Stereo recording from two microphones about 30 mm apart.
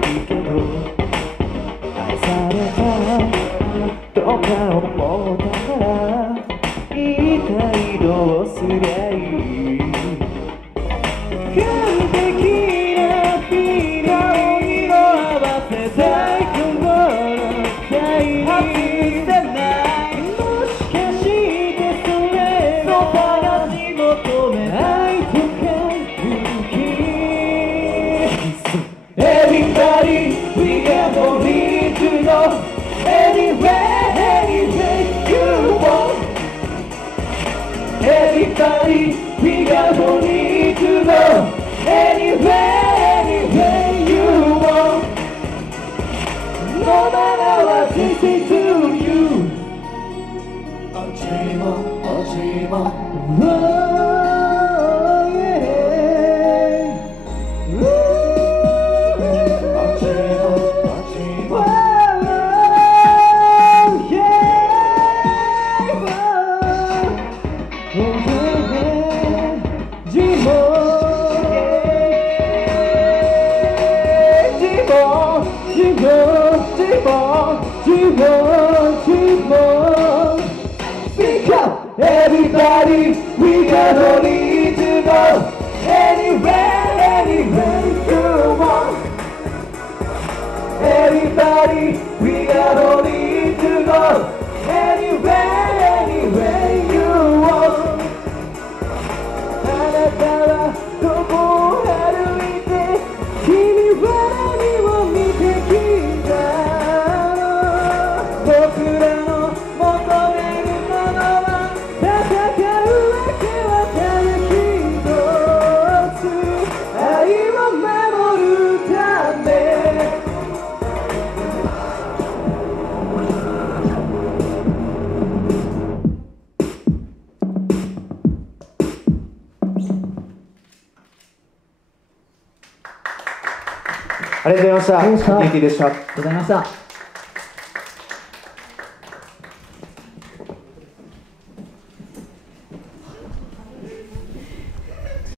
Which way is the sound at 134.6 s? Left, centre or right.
Centre.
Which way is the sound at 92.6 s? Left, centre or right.
Left.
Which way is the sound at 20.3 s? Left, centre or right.
Left.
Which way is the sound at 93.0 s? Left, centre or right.
Left.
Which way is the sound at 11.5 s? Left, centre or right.
Left.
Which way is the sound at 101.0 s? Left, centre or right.
Left.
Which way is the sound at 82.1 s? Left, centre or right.
Left.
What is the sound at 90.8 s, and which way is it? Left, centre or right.
Music, left.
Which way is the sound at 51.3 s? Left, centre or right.
Left.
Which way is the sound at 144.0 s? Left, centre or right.
Centre.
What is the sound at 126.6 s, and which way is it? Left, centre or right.
Music, left.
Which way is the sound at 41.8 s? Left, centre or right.
Left.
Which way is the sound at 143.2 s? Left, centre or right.
Centre.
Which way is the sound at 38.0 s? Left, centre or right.
Left.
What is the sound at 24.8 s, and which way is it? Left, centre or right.
Music, left.